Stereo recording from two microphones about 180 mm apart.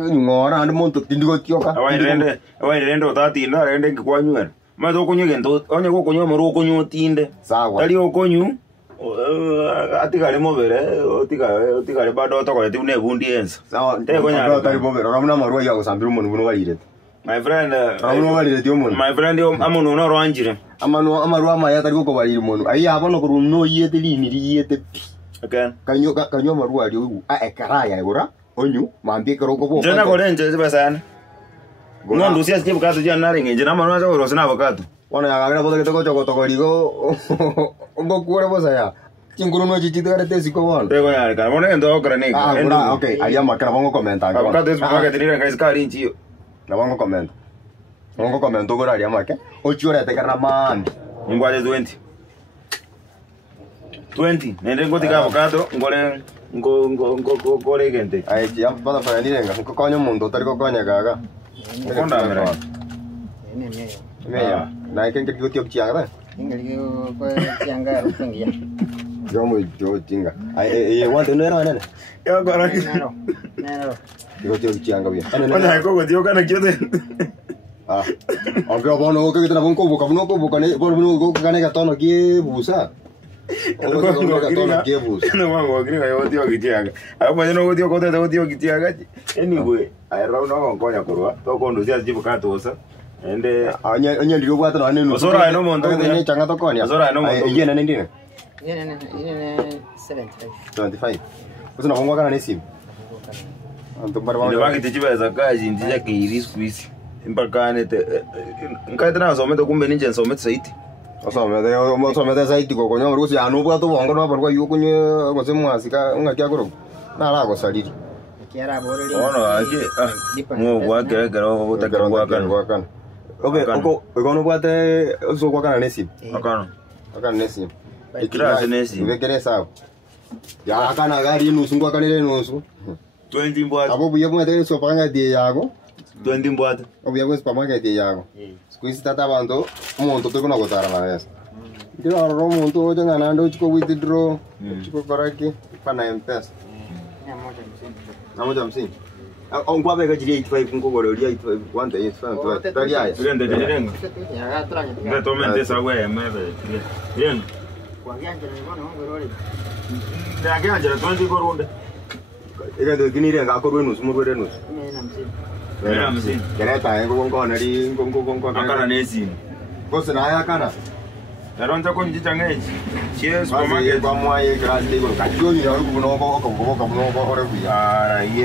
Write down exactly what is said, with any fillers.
Nyungora and month tindu tioka. Awai rende, awai rende tatinda rende kwanyuer. Ma to kunyu gento, onye ko kunyu moro kunyu tinde. Sawa. Tali okunyu atika removere, otika otika le bado to ko ti une bundiens. Sawa. Te konya. Bado tali removere, ramna maru ya usambiru mun bunu walire. My friend, ramna walire tio mun. My friend yo amono no ranjire. Amano amaru ama ya tali ko walire mun. Ai abono ko no yete lini yete. Again. Kanyo kanyo maru ali a ekaraya egora. Onyu, mampi keroko po. Jana kolenje sebasana. Ngondo sia sibu kato jana ringe jana mano aja oro sena bakato. Wana ya gara bodo ketoko choko toko rigo. Ongo kuore bosa ya. Chinguru no chichi tare tesi ko wan. Tego ya ka. Wana ndo kra ne. Ah, ora, okay. Alia makra bongo komenta. Bakato es bakato tinira ka iskari nchi. Na bongo komenta. Bongo komenta gora alia marke. Ochura te kana man. Ngwaje twenty. twenty. Nende ngoti ka bakato ngore Ngo ngo ngo ngo gore gente. Ai ya bada fa ni renga. Ko konyo mundo tari ko konya gaga. Konda mera. Ene me. Me ya. Na ken ke tiok chiang ra. Ngali ko chiang ga ru pengi ya. Yo mo jo tinga. Ai e want no era nene. Yo ko ra. No. No. Yo tiok chiang ga bien. Ona ko ko tiok kana kyote. Ah. Aunque abono que tena bon ko boka no ko boka ne por no ko kana ga tono ki busa. No vamos, creo que yo tío Kitiaga. A ver, no tío Cote, tío Kitiaga. Anyway, I don't know coña corua. Todo conducía tipo catosa. Ende aña aña dio cuatro años no. Sora no monto de changa to coña. Sora no monto. Yene nendine. Yene yene seventy-five. seventy-five. Pues no pongo acá en sim. Anto para vamos. Le va que te chiva esa calle, indija que iris quiz. Empacane te. Nunca te nada, someto con beninja, someto seiti. Oso me de oso me de saiti ko konyo rusi anu bwa to bongo no barwa yu kunye ko se mu asika nga kya koro na la ko saliri kiara borori ono ake mo wa kere garo ta garo wa kan wa kan okay ko ko no bwa te so ko kan nesi akano akano nesi ikira nesi ve kere sa ya akana gari nusu ngo kanele nusu twenty bwa abo buye mo te so panga de yago twenty bwa obvio ko spama ke de yago Squeeze tata bando, un montón de cosas para la vez. Yo ahora un montón de ganando, chico withdraw, chico por aquí, para empezar. Vamos a ver. Un poco de que fue un poco de día, cuánto es, cuánto es, todavía es. Bien, bien, bien. Retomemos esa wea, me ve. Bien. ¿Cuánto es bueno, pero de aquí a allá, twenty corunde. Era de que ni de acá corunus, muy buenos. Mira, sí. Kereta, ngo ngo nari ngo ngo ngo akana nesi. Kosa na akana. Taronta ko njita ngeji. Cheers, supermarket. Kwa mwa ye grande go. Kajo ni ya ko no ko ko ko no ko ore ku ya.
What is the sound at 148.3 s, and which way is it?
A man's voice, 15° left (ahead or behind).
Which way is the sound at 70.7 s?
40° left (ahead or behind).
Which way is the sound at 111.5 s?
10° left (ahead or behind).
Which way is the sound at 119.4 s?
Centre (ahead or behind).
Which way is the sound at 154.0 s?
10° right (ahead or behind).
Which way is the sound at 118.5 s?
40° right (ahead or behind).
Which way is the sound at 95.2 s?
5° right (ahead or behind).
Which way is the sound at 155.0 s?
Centre (ahead or behind).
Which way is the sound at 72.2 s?
20° left (ahead or behind).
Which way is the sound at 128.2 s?
10° left (ahead or behind).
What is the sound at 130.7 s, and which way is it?
A man's voice, 20° left (ahead or behind).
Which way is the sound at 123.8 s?
15° left (ahead or behind).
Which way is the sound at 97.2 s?
10° left (ahead or behind).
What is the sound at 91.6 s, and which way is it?
Speech, centre (ahead or behind).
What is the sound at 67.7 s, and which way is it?
Speech, 10° right (ahead or behind).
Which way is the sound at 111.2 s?
10° left (ahead or behind).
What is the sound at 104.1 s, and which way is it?
Speech, 15° left (ahead or behind).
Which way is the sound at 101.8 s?
10° left (ahead or behind).